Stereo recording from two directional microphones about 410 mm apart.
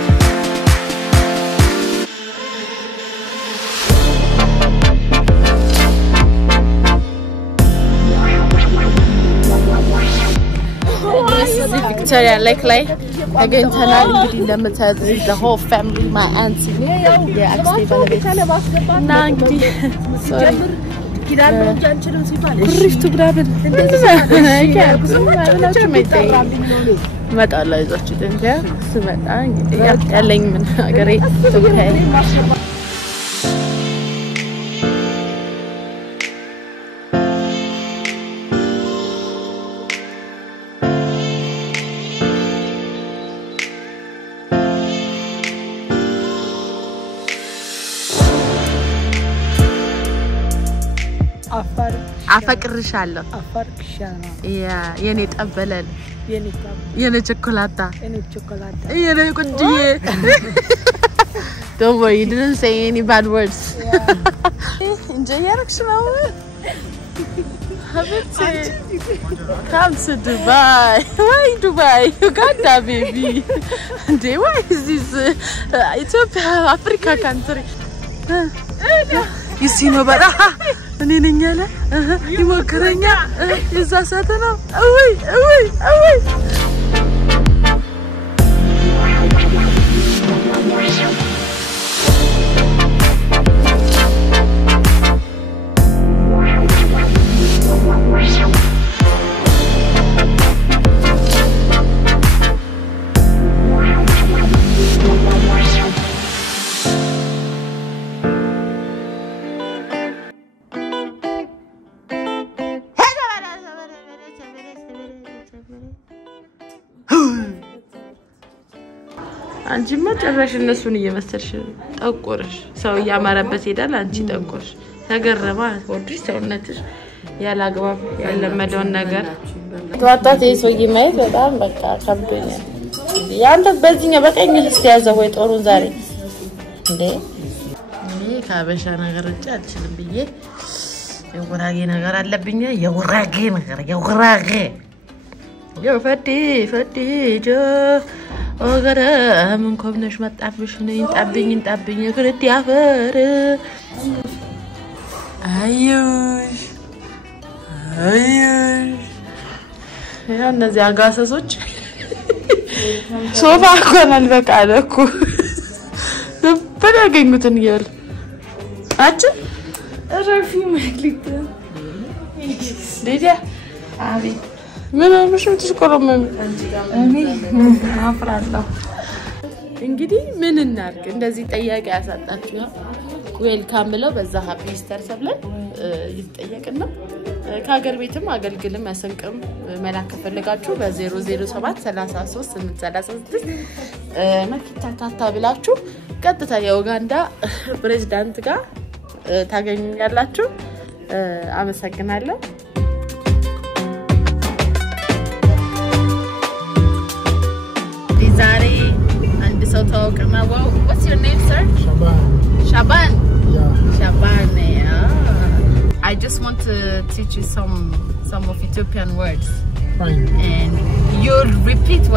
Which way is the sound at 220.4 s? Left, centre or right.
Centre.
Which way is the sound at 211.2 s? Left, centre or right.
Centre.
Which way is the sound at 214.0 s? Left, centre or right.
Centre.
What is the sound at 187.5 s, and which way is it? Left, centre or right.
Speech, centre.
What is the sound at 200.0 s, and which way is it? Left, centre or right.
Speech, centre.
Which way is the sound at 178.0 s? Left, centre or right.
Centre.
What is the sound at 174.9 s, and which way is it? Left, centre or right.
A woman's voice, centre.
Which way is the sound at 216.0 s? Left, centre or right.
Centre.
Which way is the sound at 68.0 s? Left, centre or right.
Centre.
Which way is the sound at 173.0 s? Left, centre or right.
Centre.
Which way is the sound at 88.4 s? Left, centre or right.
Centre.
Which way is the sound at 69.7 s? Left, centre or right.
Centre.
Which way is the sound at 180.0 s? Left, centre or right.
Centre.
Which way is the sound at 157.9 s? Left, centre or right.
Centre.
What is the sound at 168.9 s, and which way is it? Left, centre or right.
A woman's voice, centre.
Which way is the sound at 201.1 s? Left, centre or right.
Centre.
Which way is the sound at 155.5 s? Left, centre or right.
Centre.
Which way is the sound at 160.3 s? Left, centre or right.
Centre.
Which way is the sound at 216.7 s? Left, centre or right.
Centre.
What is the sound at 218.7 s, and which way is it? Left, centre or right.
Speech, centre.